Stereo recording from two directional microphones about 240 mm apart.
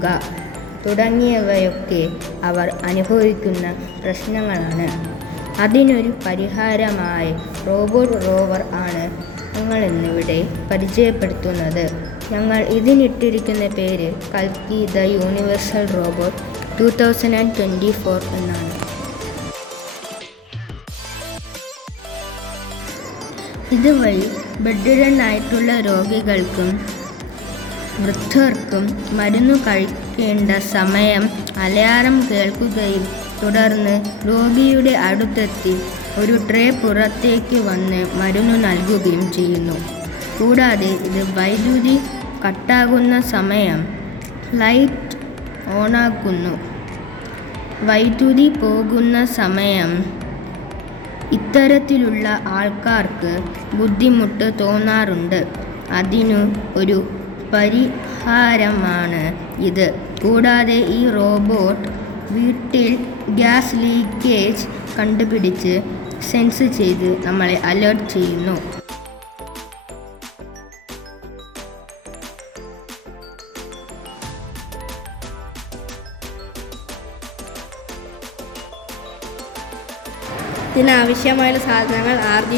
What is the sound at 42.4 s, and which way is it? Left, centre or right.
A woman's voice, left.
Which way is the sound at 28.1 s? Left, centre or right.
Left.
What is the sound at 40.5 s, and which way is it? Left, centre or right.
A woman's voice, left.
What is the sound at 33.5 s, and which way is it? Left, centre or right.
A woman's voice, left.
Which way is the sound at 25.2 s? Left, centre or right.
Left.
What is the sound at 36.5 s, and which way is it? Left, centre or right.
A woman's voice, left.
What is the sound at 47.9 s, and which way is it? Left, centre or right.
A woman's voice, left.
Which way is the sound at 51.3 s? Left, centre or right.
Left.